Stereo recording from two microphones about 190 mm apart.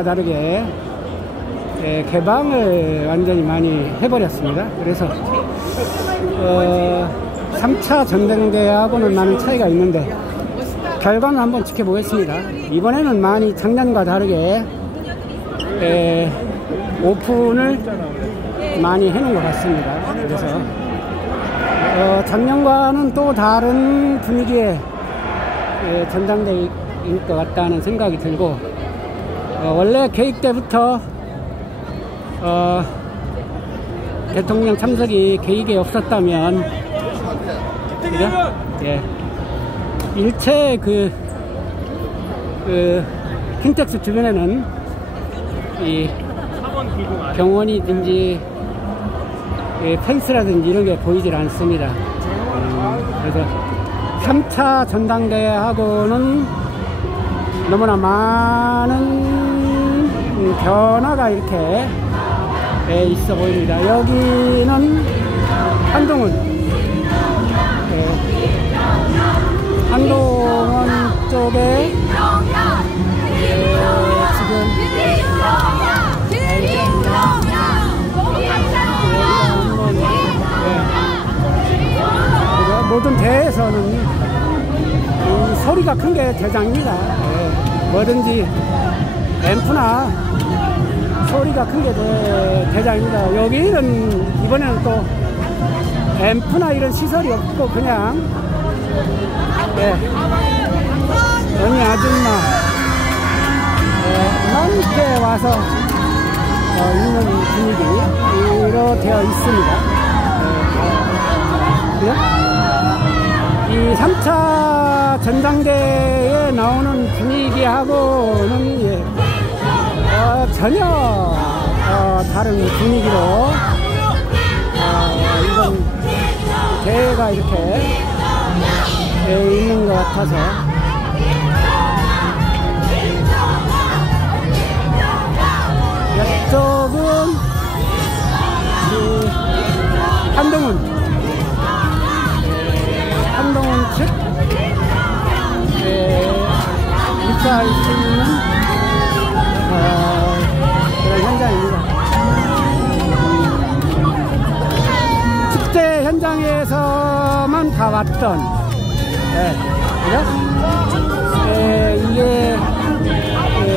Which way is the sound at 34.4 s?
10° left (ahead or behind).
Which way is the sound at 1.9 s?
10° left (ahead or behind).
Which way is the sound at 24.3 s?
15° left (ahead or behind).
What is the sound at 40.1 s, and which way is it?
Speech, 10° left (ahead or behind).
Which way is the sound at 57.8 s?
10° left (ahead or behind).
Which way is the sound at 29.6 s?
10° left (ahead or behind).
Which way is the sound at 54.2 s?
10° left (ahead or behind).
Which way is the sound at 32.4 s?
10° left (ahead or behind).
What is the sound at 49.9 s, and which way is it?
Speech, 10° left (ahead or behind).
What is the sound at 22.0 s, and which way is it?
Speech, 15° left (ahead or behind).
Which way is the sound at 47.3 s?
5° left (ahead or behind).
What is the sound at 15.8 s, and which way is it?
Speech, 10° left (ahead or behind).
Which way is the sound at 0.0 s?
15° left (ahead or behind).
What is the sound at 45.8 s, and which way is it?
Speech, 5° left (ahead or behind).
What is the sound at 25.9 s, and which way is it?
Speech, 15° left (ahead or behind).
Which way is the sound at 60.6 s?
10° left (ahead or behind).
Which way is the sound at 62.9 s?
5° left (ahead or behind).